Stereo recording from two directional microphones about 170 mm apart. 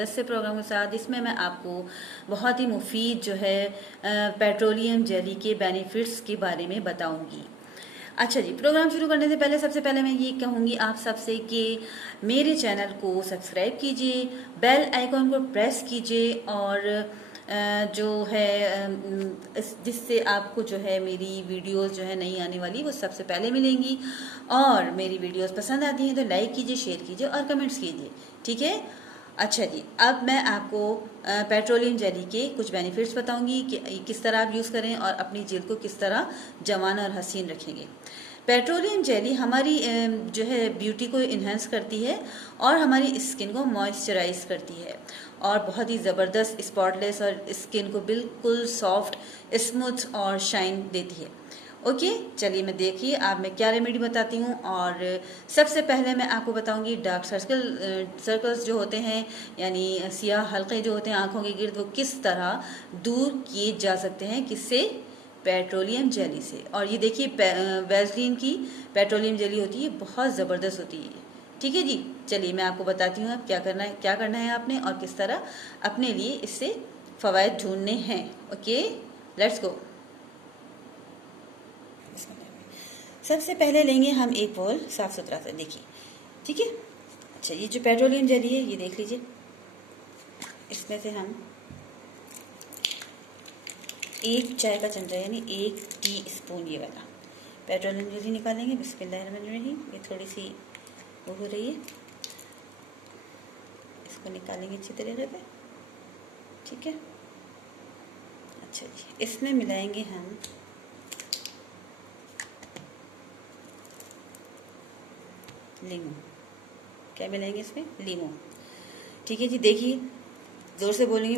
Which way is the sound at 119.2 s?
50° left (ahead or behind).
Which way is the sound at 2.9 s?
5° left (ahead or behind).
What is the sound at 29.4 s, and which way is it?
A woman's voice, 5° left (ahead or behind).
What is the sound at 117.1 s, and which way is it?
Speech, 45° left (ahead or behind).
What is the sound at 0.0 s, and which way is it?
Speech, 5° left (ahead or behind).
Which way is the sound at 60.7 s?
5° left (ahead or behind).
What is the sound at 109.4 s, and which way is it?
Speech, 50° left (ahead or behind).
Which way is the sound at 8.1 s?
5° left (ahead or behind).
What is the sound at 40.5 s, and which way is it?
A woman's voice, 5° left (ahead or behind).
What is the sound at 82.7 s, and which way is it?
A woman's voice, 40° left (ahead or behind).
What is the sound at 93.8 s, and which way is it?
A woman's voice, 40° left (ahead or behind).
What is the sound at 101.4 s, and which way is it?
Speech, 45° left (ahead or behind).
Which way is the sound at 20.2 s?
Centre (ahead or behind).